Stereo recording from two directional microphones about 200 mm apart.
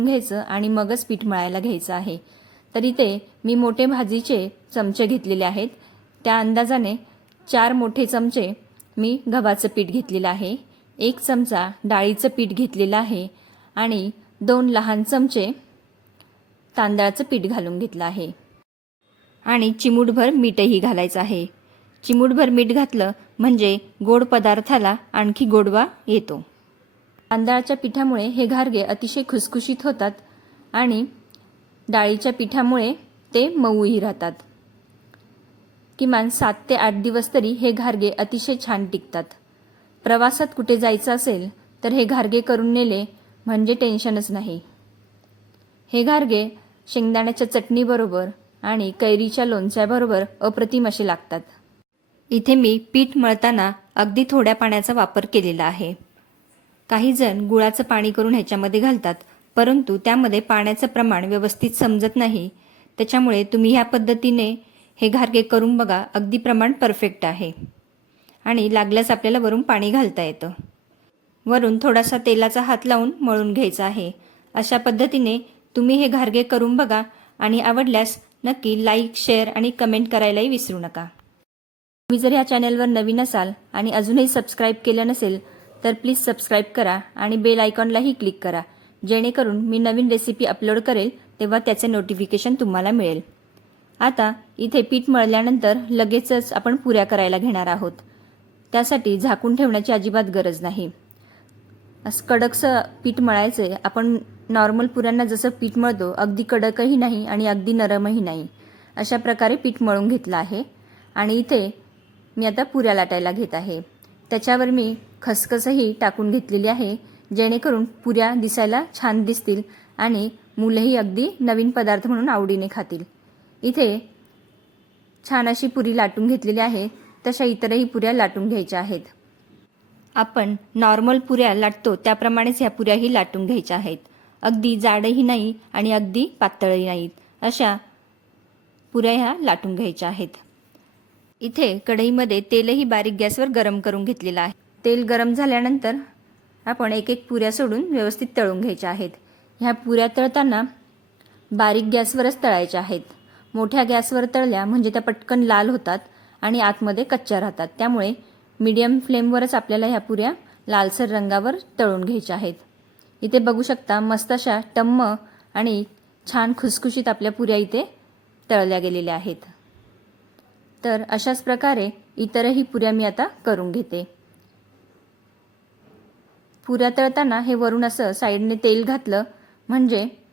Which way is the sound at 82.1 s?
25° right (ahead or behind).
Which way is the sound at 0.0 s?
25° right (ahead or behind).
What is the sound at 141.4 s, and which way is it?
A woman's voice, 45° right (ahead or behind).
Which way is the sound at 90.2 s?
25° right (ahead or behind).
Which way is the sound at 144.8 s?
15° right (ahead or behind).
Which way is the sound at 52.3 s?
45° right (ahead or behind).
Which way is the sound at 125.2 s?
15° right (ahead or behind).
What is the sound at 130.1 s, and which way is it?
A woman's voice, 40° right (ahead or behind).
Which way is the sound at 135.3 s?
35° right (ahead or behind).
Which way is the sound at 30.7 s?
25° right (ahead or behind).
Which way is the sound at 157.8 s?
25° right (ahead or behind).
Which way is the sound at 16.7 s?
25° right (ahead or behind).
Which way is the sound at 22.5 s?
35° right (ahead or behind).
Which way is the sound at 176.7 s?
20° right (ahead or behind).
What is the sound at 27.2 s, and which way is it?
A woman's voice, 25° right (ahead or behind).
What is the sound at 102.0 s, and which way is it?
A woman's voice, 25° right (ahead or behind).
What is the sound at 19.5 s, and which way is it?
A woman's voice, 35° right (ahead or behind).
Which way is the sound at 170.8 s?
20° right (ahead or behind).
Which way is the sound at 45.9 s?
25° right (ahead or behind).